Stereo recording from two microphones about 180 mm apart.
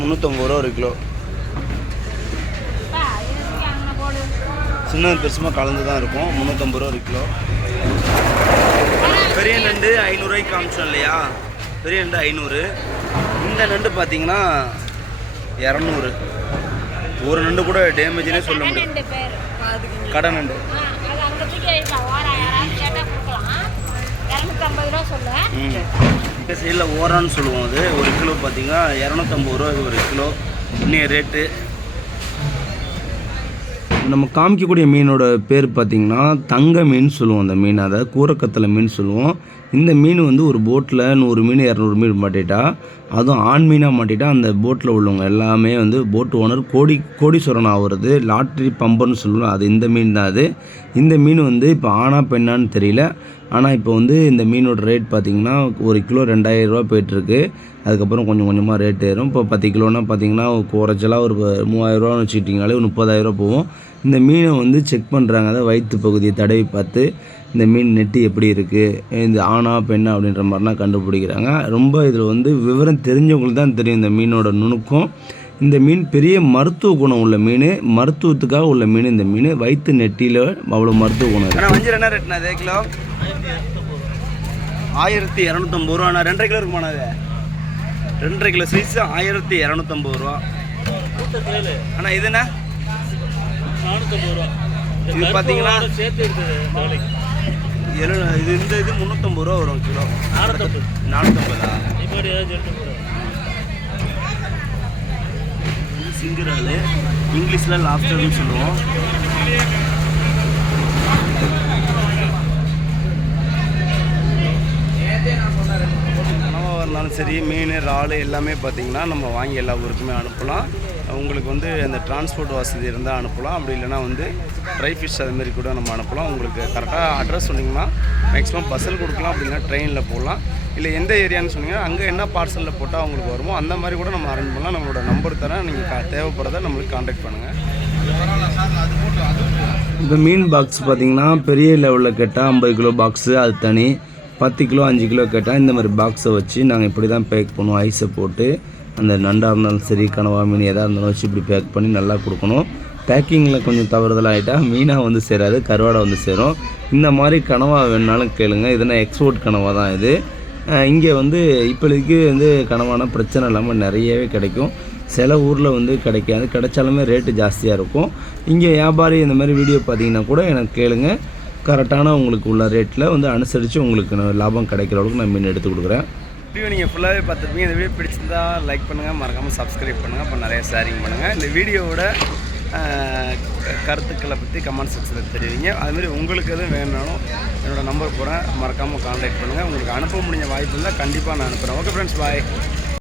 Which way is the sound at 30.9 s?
5° left (ahead or behind).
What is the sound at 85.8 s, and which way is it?
Speech, 10° left (ahead or behind).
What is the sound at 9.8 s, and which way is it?
Speech, 5° right (ahead or behind).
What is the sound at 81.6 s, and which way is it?
Speech, 5° left (ahead or behind).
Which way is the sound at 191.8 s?
5° left (ahead or behind).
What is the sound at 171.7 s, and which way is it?
Speech, 15° right (ahead or behind).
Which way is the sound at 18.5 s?
40° left (ahead or behind).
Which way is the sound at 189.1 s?
10° left (ahead or behind).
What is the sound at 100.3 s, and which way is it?
Speech, 55° left (ahead or behind).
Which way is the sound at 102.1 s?
50° left (ahead or behind).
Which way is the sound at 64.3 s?
10° right (ahead or behind).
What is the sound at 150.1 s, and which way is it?
Speech, 15° right (ahead or behind).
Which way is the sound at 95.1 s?
50° left (ahead or behind).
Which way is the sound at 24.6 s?
40° left (ahead or behind).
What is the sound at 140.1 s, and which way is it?
Speech, 15° right (ahead or behind).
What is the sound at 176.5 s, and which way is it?
Speech, 10° left (ahead or behind).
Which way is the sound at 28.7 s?
Centre (ahead or behind).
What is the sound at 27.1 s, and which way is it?
Speech, 10° left (ahead or behind).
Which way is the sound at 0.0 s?
Centre (ahead or behind).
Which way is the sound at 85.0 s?
5° left (ahead or behind).